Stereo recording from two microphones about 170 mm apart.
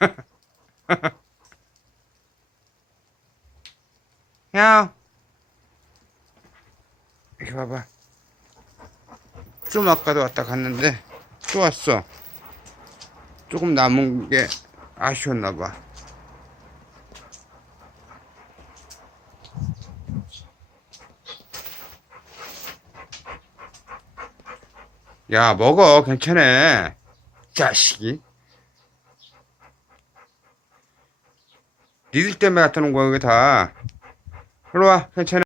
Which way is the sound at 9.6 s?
20° right (ahead or behind).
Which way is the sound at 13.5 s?
30° right (ahead or behind).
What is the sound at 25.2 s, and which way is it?
Speech, 5° right (ahead or behind).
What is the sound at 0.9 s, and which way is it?
Goat, centre (ahead or behind).